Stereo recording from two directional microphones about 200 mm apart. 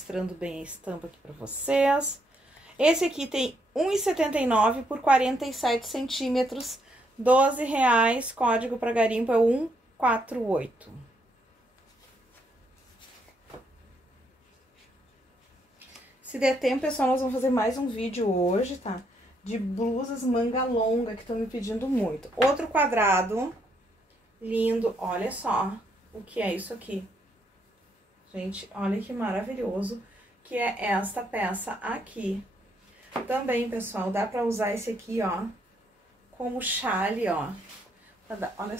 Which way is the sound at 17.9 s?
30° left (ahead or behind).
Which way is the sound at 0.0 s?
5° right (ahead or behind).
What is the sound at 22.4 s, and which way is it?
A woman's voice, 5° right (ahead or behind).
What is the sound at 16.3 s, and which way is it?
A woman's voice, 5° right (ahead or behind).